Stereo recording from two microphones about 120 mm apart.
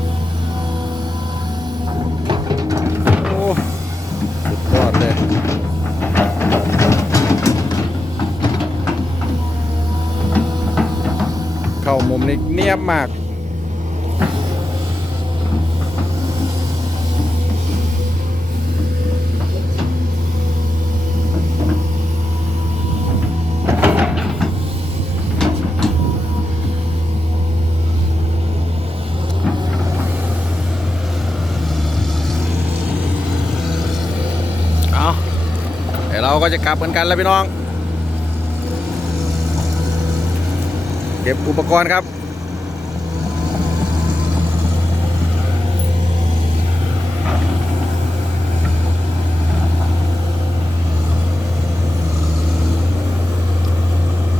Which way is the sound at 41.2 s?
20° right (ahead or behind).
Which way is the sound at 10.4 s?
15° left (ahead or behind).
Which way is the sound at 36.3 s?
5° right (ahead or behind).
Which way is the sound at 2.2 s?
40° right (ahead or behind).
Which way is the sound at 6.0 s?
20° left (ahead or behind).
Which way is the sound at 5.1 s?
25° left (ahead or behind).